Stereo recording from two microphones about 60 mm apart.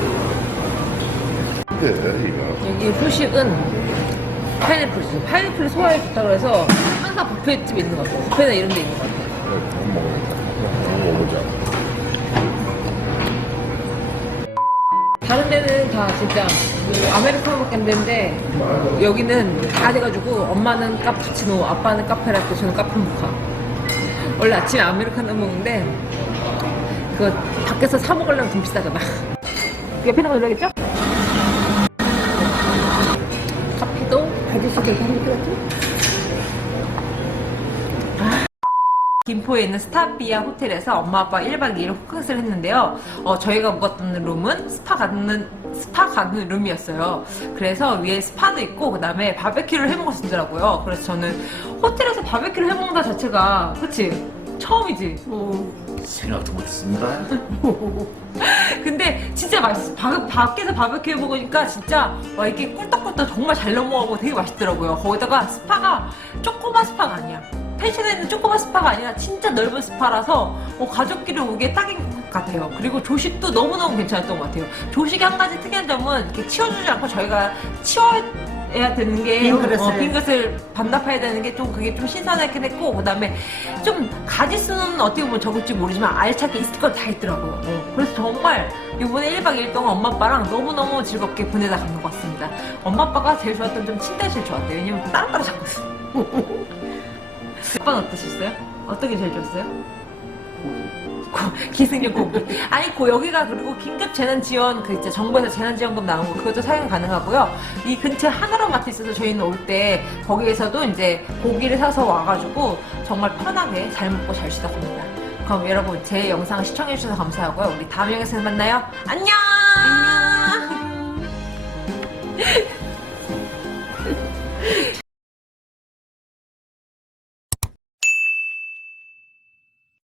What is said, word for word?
여기 후식은 파인애플이지. 파인애플이 소화에 좋다고 해서 항상 뷔페집 있는 것 같아. 뷔페나 이런 데 있는 것 같아. 그래, 한번 먹어보자. 한번 먹어보자. 다른 데는 다 진짜 아메리카노밖에 안 되는데 여기는 다 돼가지고 엄마는 카푸치노, 아빠는 카페라떼, 저는 카페모카. 원래 아침에 아메리카노 먹는데 그거 밖에서 사 먹으려면 좀 비싸잖아. 옆에 있는 거 눌러야겠죠? 커피도 아저씨가 이렇게 하는 거 같아? 김포에 있는 스타비아 호텔에서 엄마 아빠 일 박 이 일 호캉스를 했는데요. 어, 저희가 묵었던 룸은 스파 가는 스파 가는 룸이었어요. 그래서 위에 스파도 있고 그 다음에 바베큐를 해 먹었더라고요. 그래서 저는 호텔에서 바베큐를 해 먹는다 자체가 그치? 처음이지? 어. 생각도 못했습니다. 근데 진짜 맛있어. 바, 밖에서 바베큐 해 먹으니까 진짜 와 이게 꿀떡꿀떡 정말 잘 넘어가고 되게 맛있더라고요. 거기다가 스파가 조그만 스파가 아니야. 펜션에 있는 조그만 스파가 아니라 진짜 넓은 스파라서 어, 가족끼리 오기에 딱인 것 같아요. 그리고 조식도 너무너무 괜찮았던 것 같아요. 조식의 한 가지 특이한 점은 이렇게 치워주지 않고 저희가 치워야 되는 게 빈 그릇을, 어, 빈 그릇을 반납해야 되는 게 좀 그게 좀 신선하긴 했고 그 다음에 좀 가지수는 어떻게 보면 적을지 모르지만 알차게 있을 건 다 있더라고요. 어, 그래서 정말 이번에 일 박 이 일 동안 엄마 아빠랑 너무너무 즐겁게 보내다 가는 것 같습니다. 엄마 아빠가 제일 좋았던 점 침대가 제일 좋았대요. 왜냐면 따로 따로 잤거든. 아빠는 어떠셨어요? 어떤 게 제일 좋았어요? 기승전 고기. 아니, 고 여기가 그리고 긴급 재난지원, 그, 이제 정부에서 재난지원금 나온 거, 그것도 사용 가능하고요. 이 근처에 하나로마트 있어서 저희는 올 때, 거기에서도 이제 고기를 사서 와가지고, 정말 편하게 잘 먹고 잘 쉬다 갑니다. 그럼 여러분, 제 영상 시청해주셔서 감사하고요. 우리 다음 영상에서 만나요. 안녕! 안녕!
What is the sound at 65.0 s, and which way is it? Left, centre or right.
A woman's voice, left.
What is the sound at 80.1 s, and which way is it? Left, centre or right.
A woman's voice, left.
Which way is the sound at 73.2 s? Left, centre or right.
Left.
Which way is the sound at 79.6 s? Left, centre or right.
Centre.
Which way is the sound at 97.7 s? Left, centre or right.
Left.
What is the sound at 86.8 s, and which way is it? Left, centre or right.
A woman's voice, left.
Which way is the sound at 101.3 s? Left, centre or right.
Left.